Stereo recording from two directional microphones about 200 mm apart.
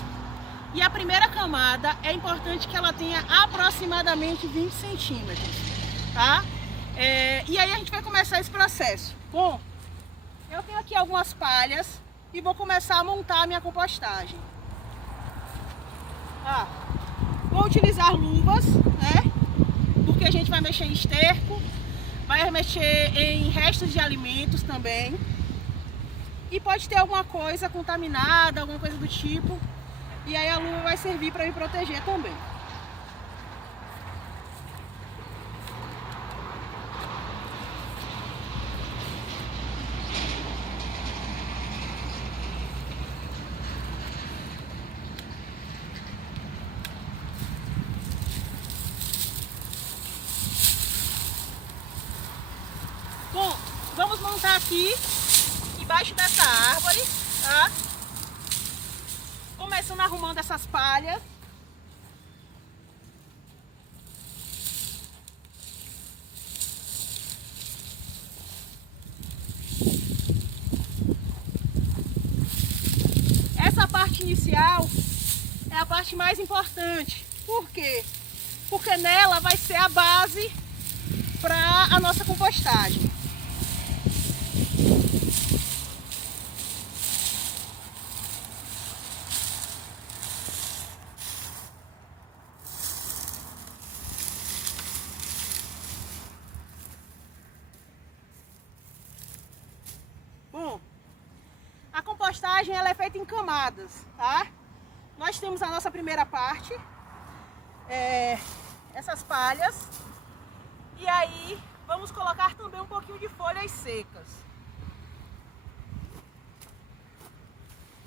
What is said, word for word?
E a primeira camada é importante que ela tenha aproximadamente vinte centímetros, tá? É, e aí a gente vai começar esse processo. Bom, eu tenho aqui algumas palhas e vou começar a montar a minha compostagem. Ah, vou utilizar luvas, né? Porque a gente vai mexer em esterco, vai mexer em restos de alimentos também. E pode ter alguma coisa contaminada, alguma coisa do tipo. E aí a luva vai servir para me proteger também. Bom, vamos montar aqui embaixo dessa árvore, tá? Começando arrumando essas palhas. Essa parte inicial é a parte mais importante. Por quê? Porque nela vai ser a base para a nossa compostagem. Bom, a compostagem ela é feita em camadas, tá? Nós temos a nossa primeira parte, é, essas palhas, e aí vamos colocar também um pouquinho de folhas secas.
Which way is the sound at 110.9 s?
5° right (ahead or behind).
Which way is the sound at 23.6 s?
Centre (ahead or behind).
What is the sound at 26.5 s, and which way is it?
Speech, centre (ahead or behind).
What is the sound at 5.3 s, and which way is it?
Speech, 40° left (ahead or behind).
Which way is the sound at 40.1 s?
40° left (ahead or behind).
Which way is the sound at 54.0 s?
5° right (ahead or behind).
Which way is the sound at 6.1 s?
5° right (ahead or behind).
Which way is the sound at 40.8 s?
45° left (ahead or behind).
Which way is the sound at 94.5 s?
5° right (ahead or behind).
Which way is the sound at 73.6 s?
10° right (ahead or behind).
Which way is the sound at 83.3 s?
45° left (ahead or behind).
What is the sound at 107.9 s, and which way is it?
Speech, 5° right (ahead or behind).